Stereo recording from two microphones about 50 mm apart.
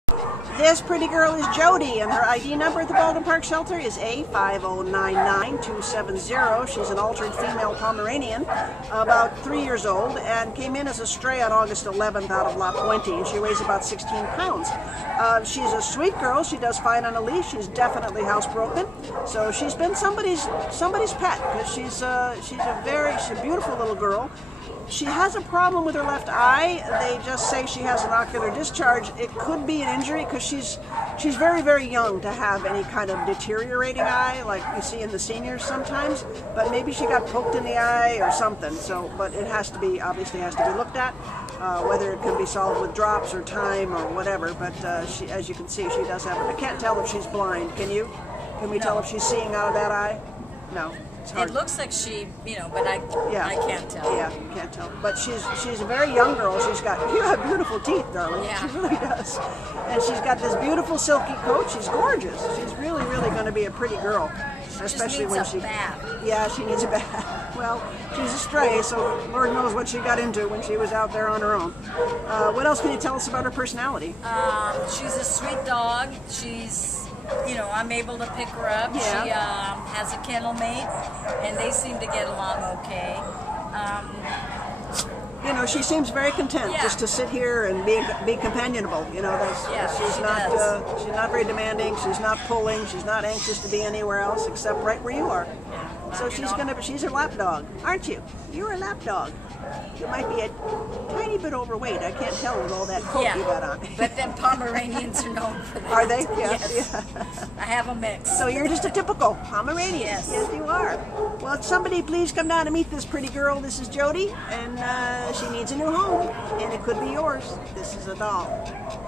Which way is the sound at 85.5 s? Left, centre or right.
Centre.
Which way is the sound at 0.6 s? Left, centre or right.
Centre.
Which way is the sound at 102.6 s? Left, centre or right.
Right.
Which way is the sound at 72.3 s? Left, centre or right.
Centre.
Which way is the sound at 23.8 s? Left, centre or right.
Centre.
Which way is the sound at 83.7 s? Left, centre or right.
Centre.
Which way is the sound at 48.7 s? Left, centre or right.
Centre.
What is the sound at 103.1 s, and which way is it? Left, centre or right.
A woman's voice, centre.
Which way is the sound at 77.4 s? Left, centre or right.
Centre.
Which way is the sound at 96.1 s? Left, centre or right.
Centre.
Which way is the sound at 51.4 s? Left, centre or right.
Centre.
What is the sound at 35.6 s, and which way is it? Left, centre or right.
Speech, centre.